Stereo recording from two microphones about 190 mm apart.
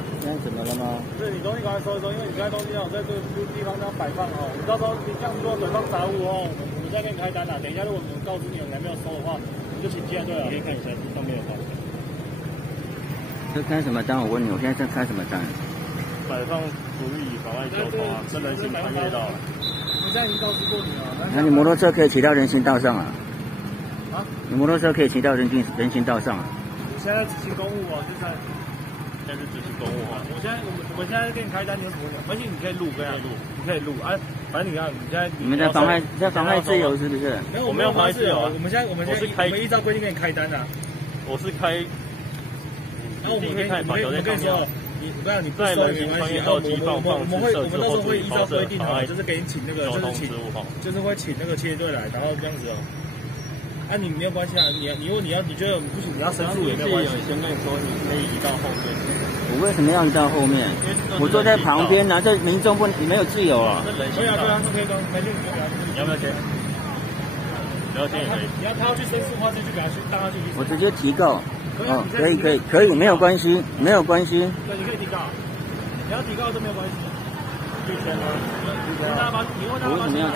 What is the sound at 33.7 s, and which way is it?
Speech, 10° left (ahead or behind).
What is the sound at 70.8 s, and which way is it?
Speech, 20° left (ahead or behind).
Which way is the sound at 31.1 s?
10° left (ahead or behind).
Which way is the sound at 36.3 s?
10° right (ahead or behind).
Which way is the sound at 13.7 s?
Centre (ahead or behind).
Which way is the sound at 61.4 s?
15° left (ahead or behind).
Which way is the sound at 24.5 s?
10° left (ahead or behind).